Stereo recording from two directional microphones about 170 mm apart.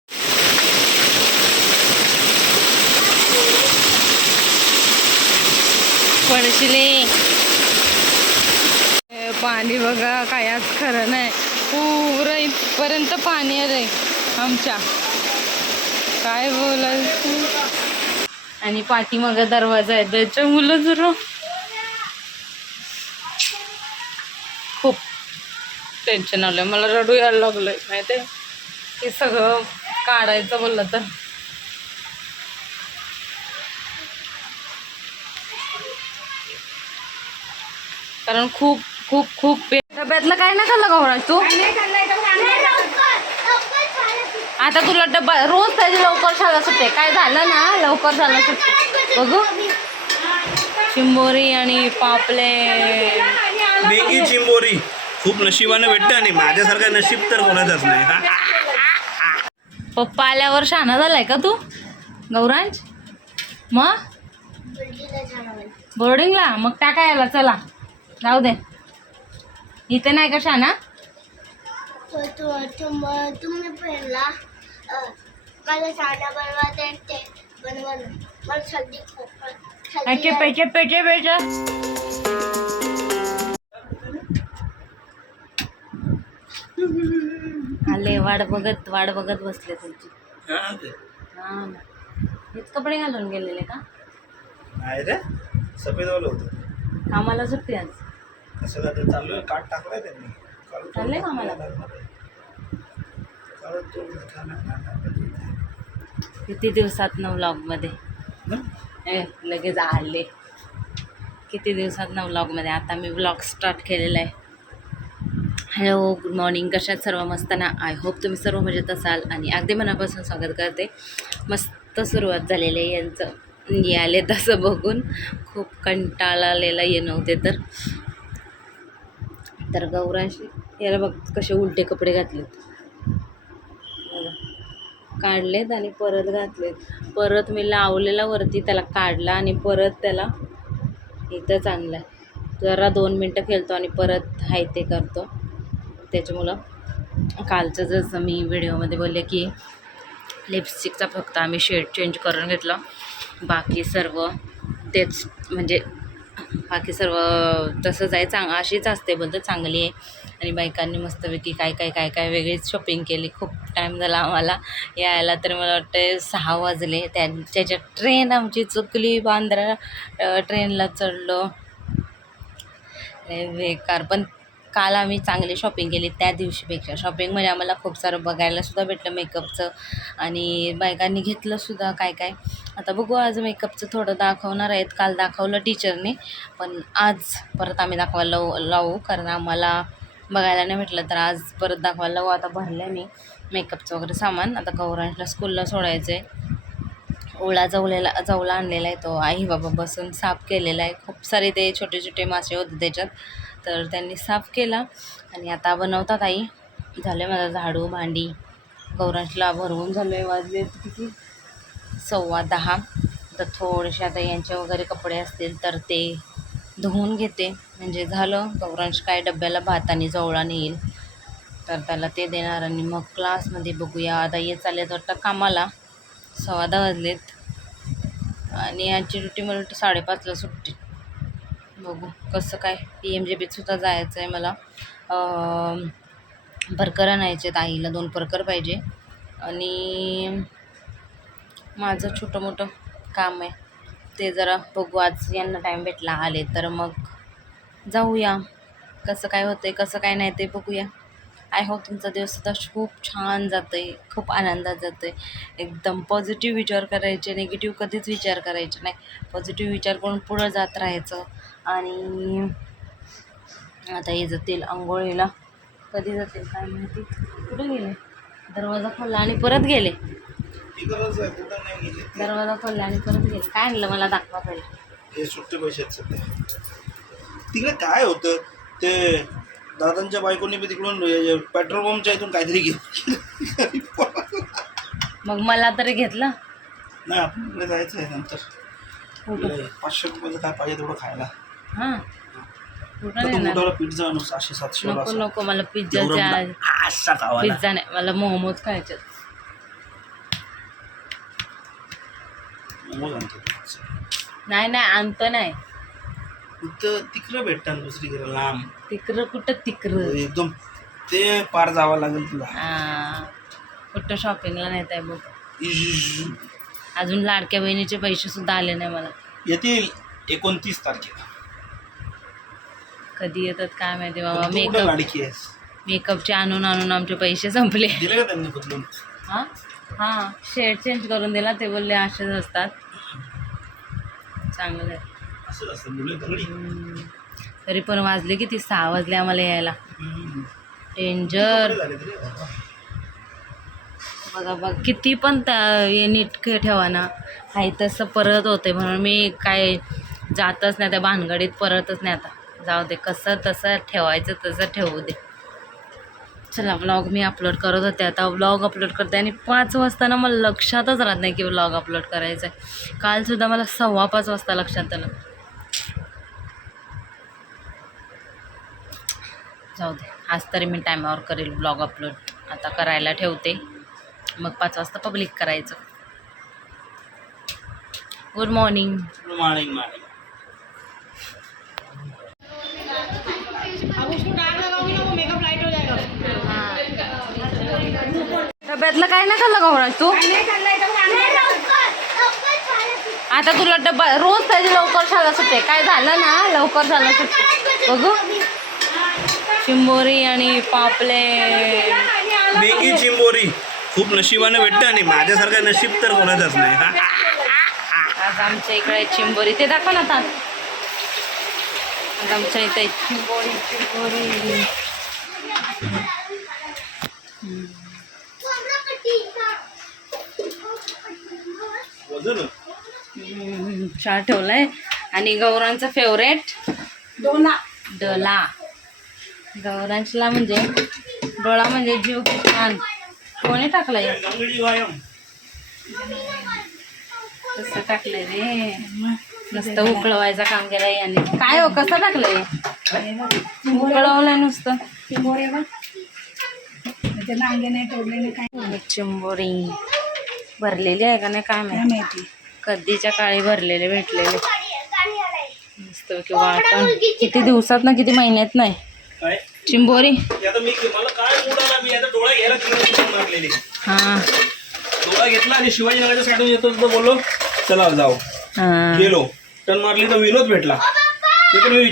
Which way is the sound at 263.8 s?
Centre (ahead or behind).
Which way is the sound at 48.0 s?
Centre (ahead or behind).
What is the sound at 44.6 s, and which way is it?
A woman's voice, centre (ahead or behind).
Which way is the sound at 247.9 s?
5° right (ahead or behind).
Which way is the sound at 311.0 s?
10° left (ahead or behind).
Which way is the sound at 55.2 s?
30° left (ahead or behind).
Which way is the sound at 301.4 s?
10° left (ahead or behind).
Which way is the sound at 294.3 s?
30° left (ahead or behind).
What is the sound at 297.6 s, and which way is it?
Speech, 5° right (ahead or behind).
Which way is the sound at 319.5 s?
45° left (ahead or behind).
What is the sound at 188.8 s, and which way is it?
A woman's voice, centre (ahead or behind).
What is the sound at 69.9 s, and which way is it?
A woman's voice, 5° right (ahead or behind).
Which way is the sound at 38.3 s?
Centre (ahead or behind).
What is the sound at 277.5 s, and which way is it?
Speech, 45° left (ahead or behind).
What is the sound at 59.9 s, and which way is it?
Speech, centre (ahead or behind).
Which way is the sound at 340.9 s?
Centre (ahead or behind).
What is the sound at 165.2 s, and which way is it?
Speech, centre (ahead or behind).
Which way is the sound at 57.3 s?
15° left (ahead or behind).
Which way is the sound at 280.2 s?
30° left (ahead or behind).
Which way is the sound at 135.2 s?
35° left (ahead or behind).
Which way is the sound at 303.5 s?
5° left (ahead or behind).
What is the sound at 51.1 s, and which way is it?
Speech, 5° right (ahead or behind).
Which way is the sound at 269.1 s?
25° left (ahead or behind).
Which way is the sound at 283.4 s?
50° left (ahead or behind).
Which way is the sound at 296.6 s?
10° left (ahead or behind).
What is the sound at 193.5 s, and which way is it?
A woman's voice, 5° left (ahead or behind).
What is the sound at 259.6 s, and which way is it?
Speech, centre (ahead or behind).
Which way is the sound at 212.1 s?
Centre (ahead or behind).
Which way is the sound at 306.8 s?
25° left (ahead or behind).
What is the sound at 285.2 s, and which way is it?
A woman's voice, 5° left (ahead or behind).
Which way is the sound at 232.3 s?
Centre (ahead or behind).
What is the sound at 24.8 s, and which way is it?
Speech, 25° right (ahead or behind).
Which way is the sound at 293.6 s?
45° left (ahead or behind).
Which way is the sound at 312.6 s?
5° right (ahead or behind).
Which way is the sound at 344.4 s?
Centre (ahead or behind).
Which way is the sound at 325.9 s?
5° right (ahead or behind).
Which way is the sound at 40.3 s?
15° right (ahead or behind).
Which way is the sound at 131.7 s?
35° left (ahead or behind).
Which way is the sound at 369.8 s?
Centre (ahead or behind).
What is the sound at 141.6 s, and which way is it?
A woman's voice, 5° left (ahead or behind).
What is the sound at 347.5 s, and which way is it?
Speech, 5° right (ahead or behind).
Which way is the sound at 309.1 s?
5° left (ahead or behind).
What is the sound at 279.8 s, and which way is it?
Speech, 15° left (ahead or behind).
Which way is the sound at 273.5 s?
15° left (ahead or behind).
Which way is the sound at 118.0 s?
Centre (ahead or behind).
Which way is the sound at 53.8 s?
15° left (ahead or behind).